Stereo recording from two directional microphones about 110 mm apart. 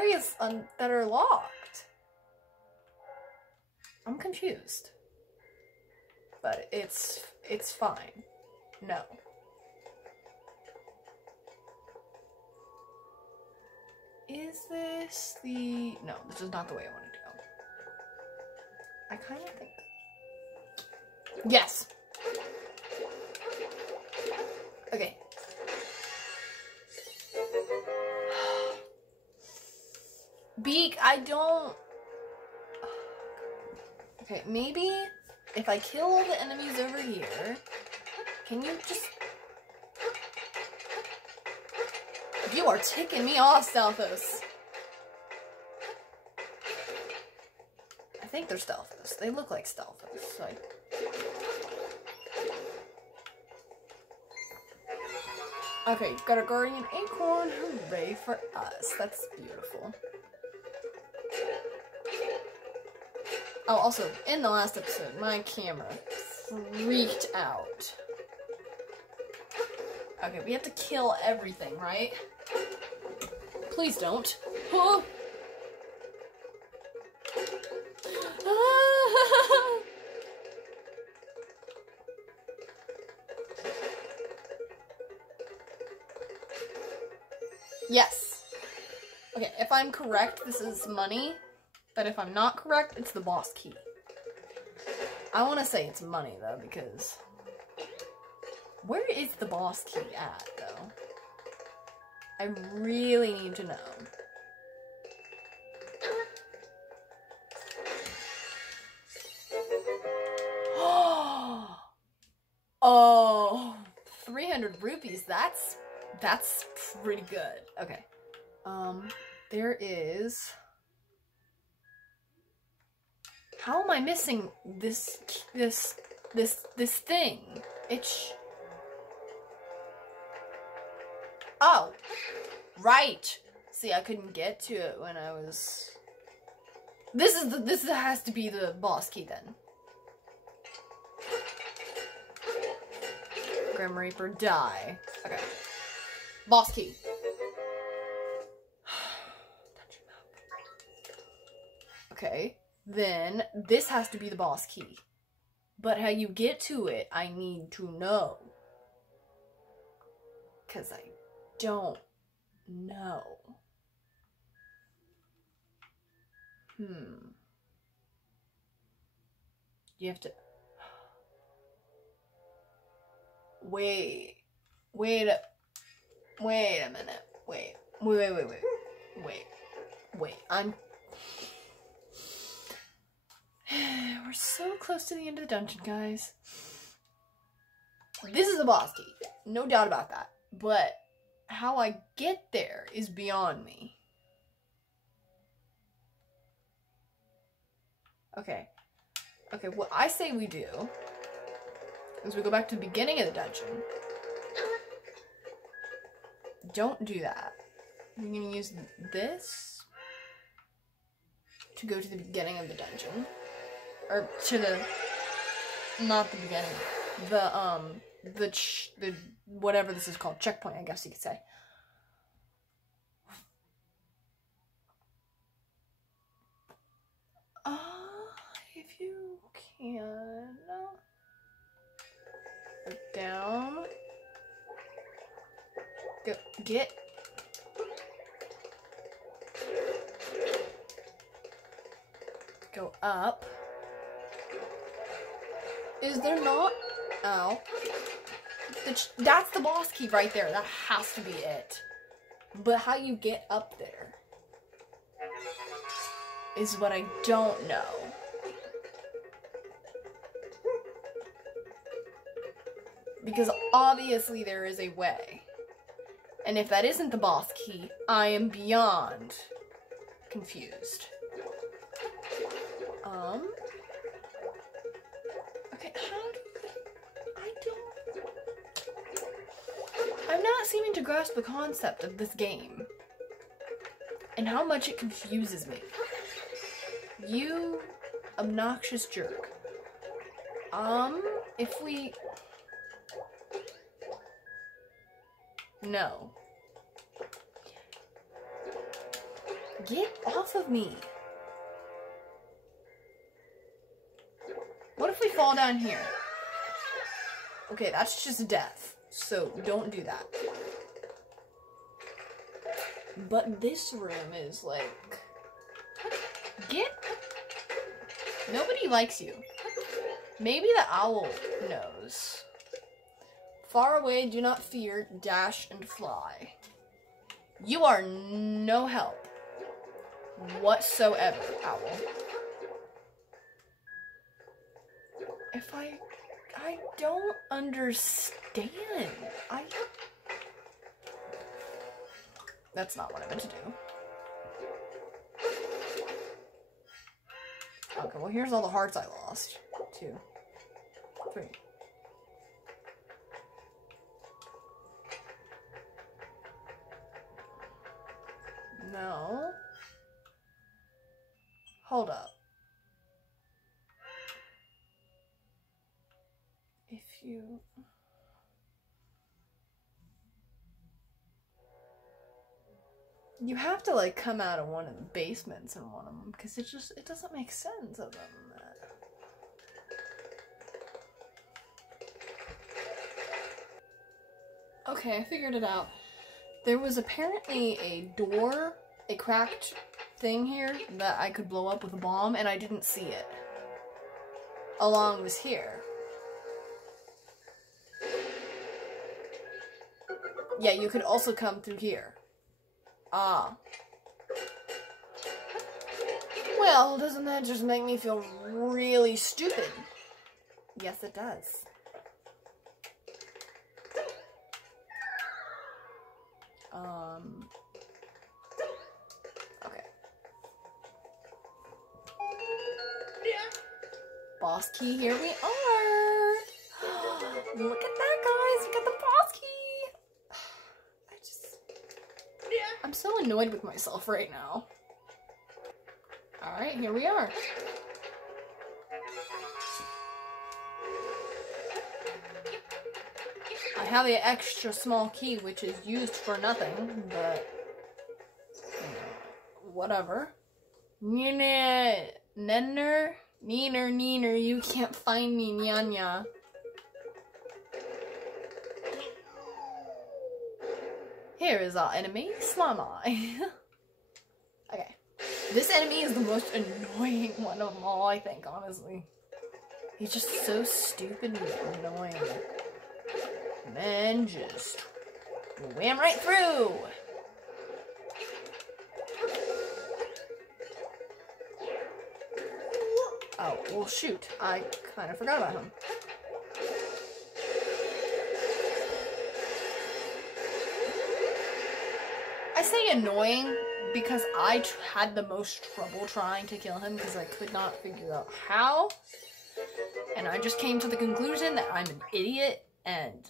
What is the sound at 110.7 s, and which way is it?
Sigh, 5° right (ahead or behind).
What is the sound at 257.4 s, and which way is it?
Speech, 15° right (ahead or behind).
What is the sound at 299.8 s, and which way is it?
Speech, 30° right (ahead or behind).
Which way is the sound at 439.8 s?
5° right (ahead or behind).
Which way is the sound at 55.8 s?
35° right (ahead or behind).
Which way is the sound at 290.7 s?
15° right (ahead or behind).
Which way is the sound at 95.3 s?
25° right (ahead or behind).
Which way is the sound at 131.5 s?
20° right (ahead or behind).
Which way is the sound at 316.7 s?
5° left (ahead or behind).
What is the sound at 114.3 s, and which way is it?
Music, 15° right (ahead or behind).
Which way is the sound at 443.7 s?
15° right (ahead or behind).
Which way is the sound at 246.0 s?
40° right (ahead or behind).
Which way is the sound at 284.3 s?
10° right (ahead or behind).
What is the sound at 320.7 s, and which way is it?
Speech, 10° right (ahead or behind).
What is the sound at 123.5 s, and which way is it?
A woman's voice, 15° right (ahead or behind).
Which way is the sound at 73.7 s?
45° right (ahead or behind).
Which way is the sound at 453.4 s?
5° right (ahead or behind).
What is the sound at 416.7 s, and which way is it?
Speech, 30° right (ahead or behind).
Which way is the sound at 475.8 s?
20° right (ahead or behind).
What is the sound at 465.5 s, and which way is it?
Speech, 25° right (ahead or behind).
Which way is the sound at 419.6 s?
35° right (ahead or behind).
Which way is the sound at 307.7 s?
25° right (ahead or behind).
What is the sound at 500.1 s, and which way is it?
Speech, 5° right (ahead or behind).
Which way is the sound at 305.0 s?
10° left (ahead or behind).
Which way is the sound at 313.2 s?
60° right (ahead or behind).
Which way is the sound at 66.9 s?
40° right (ahead or behind).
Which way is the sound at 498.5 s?
15° right (ahead or behind).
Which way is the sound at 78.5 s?
40° right (ahead or behind).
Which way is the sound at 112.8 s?
15° right (ahead or behind).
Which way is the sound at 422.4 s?
5° left (ahead or behind).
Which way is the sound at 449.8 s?
30° right (ahead or behind).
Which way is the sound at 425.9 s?
40° right (ahead or behind).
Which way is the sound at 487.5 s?
10° left (ahead or behind).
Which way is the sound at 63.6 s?
30° right (ahead or behind).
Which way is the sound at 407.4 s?
35° right (ahead or behind).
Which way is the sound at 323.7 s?
45° right (ahead or behind).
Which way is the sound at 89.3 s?
45° right (ahead or behind).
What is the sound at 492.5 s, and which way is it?
A woman's voice, 5° left (ahead or behind).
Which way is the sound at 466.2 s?
10° right (ahead or behind).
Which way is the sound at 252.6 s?
30° right (ahead or behind).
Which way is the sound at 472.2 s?
Centre (ahead or behind).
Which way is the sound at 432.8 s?
30° right (ahead or behind).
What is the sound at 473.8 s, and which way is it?
Speech, 20° right (ahead or behind).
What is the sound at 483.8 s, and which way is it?
A woman's voice, 25° right (ahead or behind).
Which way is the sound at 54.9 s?
5° left (ahead or behind).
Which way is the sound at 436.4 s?
30° right (ahead or behind).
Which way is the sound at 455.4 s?
30° right (ahead or behind).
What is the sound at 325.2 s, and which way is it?
A child's voice, 25° right (ahead or behind).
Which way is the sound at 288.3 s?
15° right (ahead or behind).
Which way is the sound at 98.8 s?
20° right (ahead or behind).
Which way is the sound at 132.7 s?
5° right (ahead or behind).